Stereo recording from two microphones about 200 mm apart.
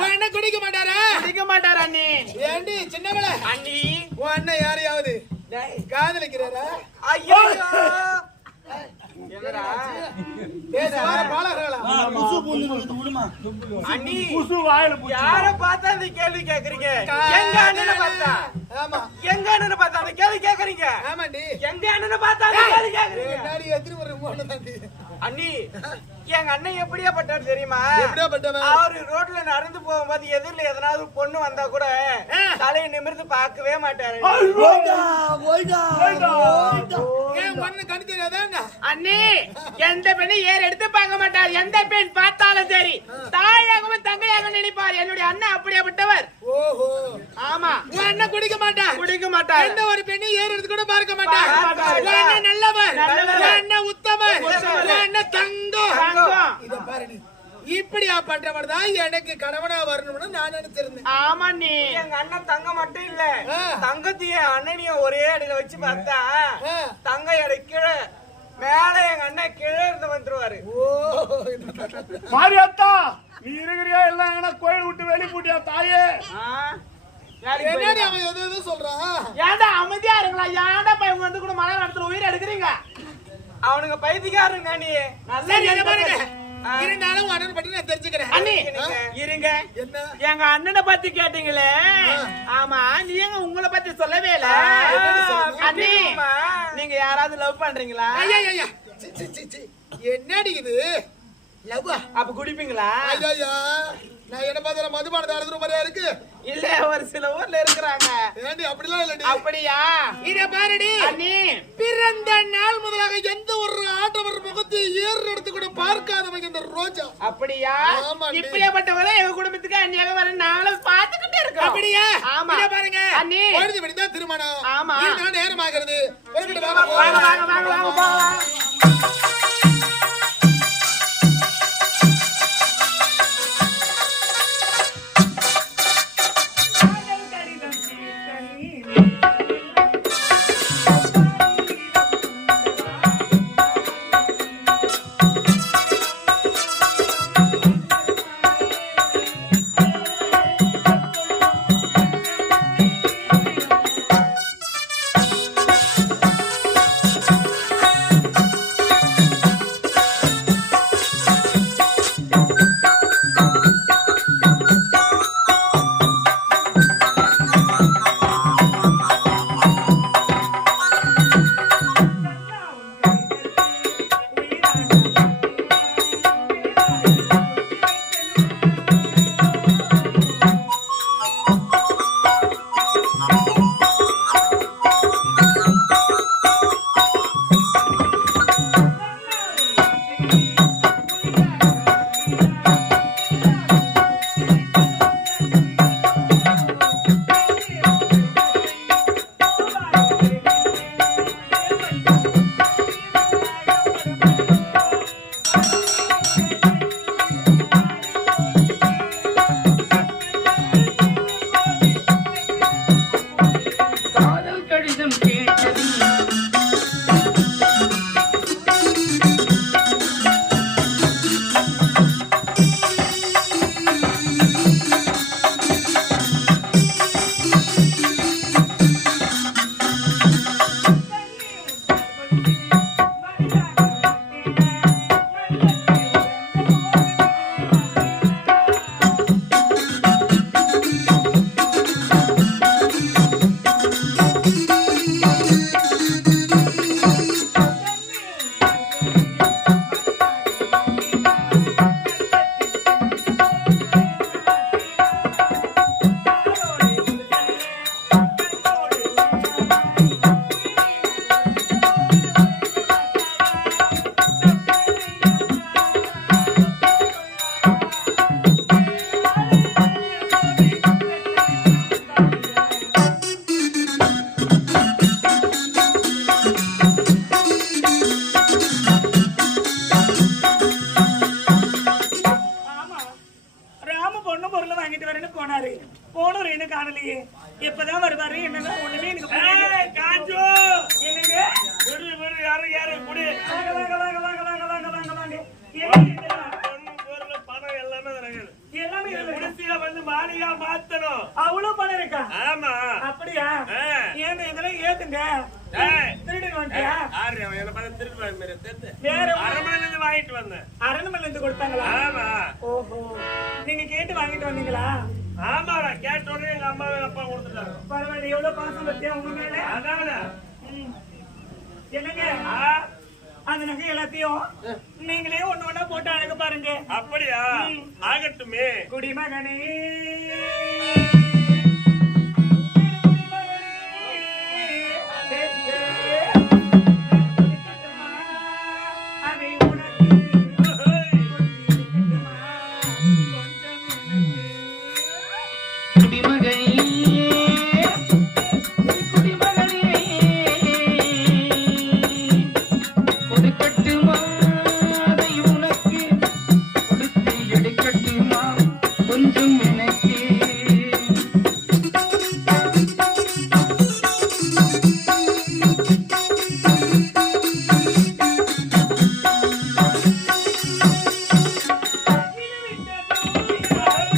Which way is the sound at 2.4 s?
Centre (ahead or behind).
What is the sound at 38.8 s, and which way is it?
A man's voice, 5° right (ahead or behind).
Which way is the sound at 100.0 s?
5° left (ahead or behind).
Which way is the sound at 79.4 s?
5° right (ahead or behind).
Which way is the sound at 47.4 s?
5° right (ahead or behind).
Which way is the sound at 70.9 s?
10° left (ahead or behind).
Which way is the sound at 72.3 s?
20° left (ahead or behind).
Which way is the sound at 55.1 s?
5° left (ahead or behind).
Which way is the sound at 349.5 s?
5° left (ahead or behind).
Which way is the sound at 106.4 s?
10° right (ahead or behind).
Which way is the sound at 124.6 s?
10° right (ahead or behind).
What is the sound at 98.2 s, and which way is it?
A woman's voice, 5° left (ahead or behind).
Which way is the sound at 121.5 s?
Centre (ahead or behind).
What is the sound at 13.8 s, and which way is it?
A man's voice, 10° left (ahead or behind).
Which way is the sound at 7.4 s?
25° left (ahead or behind).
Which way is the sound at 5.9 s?
Centre (ahead or behind).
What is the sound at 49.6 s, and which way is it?
A woman's voice, centre (ahead or behind).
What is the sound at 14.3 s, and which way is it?
A man's voice, 25° left (ahead or behind).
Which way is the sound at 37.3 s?
10° left (ahead or behind).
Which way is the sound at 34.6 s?
15° right (ahead or behind).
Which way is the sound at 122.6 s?
5° left (ahead or behind).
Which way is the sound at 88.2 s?
10° right (ahead or behind).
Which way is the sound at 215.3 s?
Centre (ahead or behind).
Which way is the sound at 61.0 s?
10° right (ahead or behind).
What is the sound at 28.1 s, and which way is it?
A man's voice, 5° left (ahead or behind).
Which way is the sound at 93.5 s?
10° right (ahead or behind).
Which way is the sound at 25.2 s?
10° left (ahead or behind).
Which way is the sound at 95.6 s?
5° right (ahead or behind).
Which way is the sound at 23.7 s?
10° left (ahead or behind).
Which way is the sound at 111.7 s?
5° left (ahead or behind).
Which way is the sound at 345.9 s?
Centre (ahead or behind).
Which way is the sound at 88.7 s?
5° left (ahead or behind).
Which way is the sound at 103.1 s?
5° left (ahead or behind).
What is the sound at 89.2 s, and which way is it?
Speech, 10° right (ahead or behind).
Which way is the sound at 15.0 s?
10° left (ahead or behind).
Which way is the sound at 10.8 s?
Centre (ahead or behind).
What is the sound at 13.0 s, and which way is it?
A man's voice, 25° right (ahead or behind).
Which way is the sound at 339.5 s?
Centre (ahead or behind).